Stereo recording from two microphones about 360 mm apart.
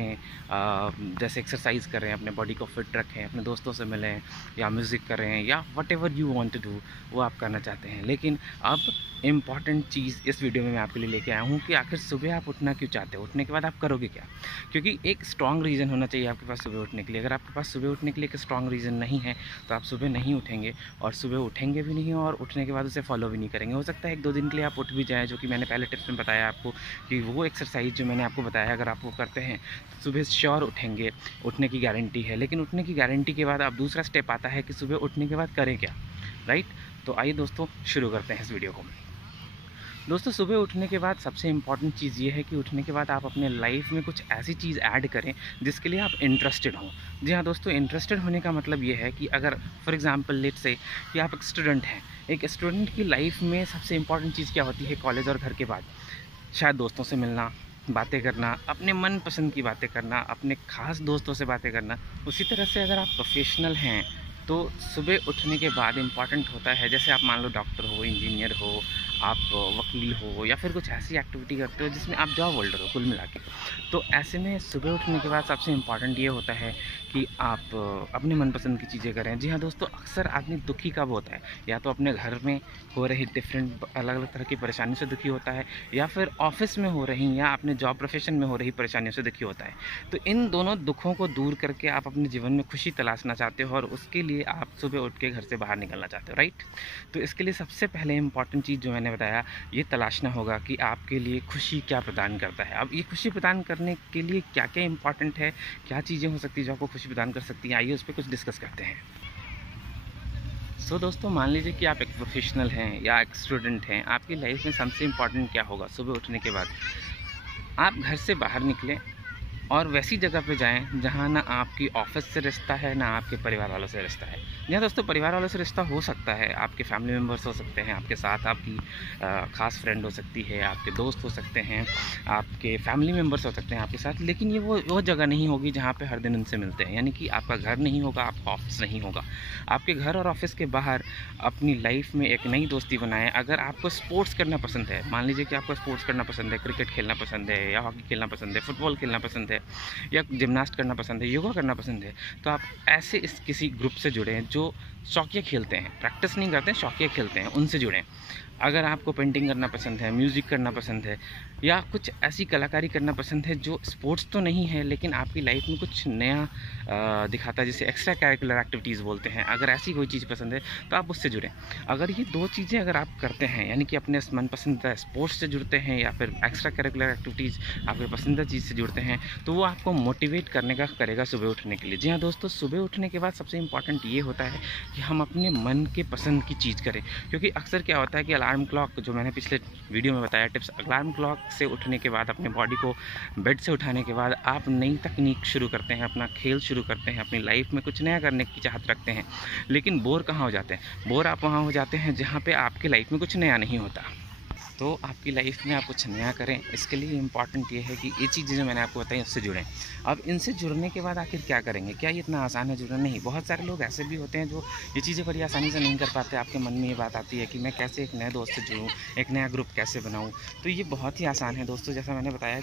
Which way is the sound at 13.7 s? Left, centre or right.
Right.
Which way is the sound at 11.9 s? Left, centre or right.
Right.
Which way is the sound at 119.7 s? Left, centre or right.
Centre.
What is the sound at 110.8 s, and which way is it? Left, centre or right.
Vehicle, centre.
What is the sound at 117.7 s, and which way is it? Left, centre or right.
Speech, centre.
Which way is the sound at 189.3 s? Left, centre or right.
Right.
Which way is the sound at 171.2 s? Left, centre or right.
Right.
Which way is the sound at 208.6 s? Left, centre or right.
Centre.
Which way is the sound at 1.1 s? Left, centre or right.
Right.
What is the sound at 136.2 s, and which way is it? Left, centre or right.
Speech, right.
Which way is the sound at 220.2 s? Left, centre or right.
Centre.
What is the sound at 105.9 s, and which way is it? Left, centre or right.
Speech, centre.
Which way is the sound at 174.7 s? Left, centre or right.
Right.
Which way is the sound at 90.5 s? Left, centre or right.
Centre.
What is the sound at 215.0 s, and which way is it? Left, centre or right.
Speech, right.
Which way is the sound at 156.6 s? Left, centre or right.
Right.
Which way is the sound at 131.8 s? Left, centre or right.
Centre.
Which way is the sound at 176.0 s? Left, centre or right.
Centre.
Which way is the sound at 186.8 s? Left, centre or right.
Right.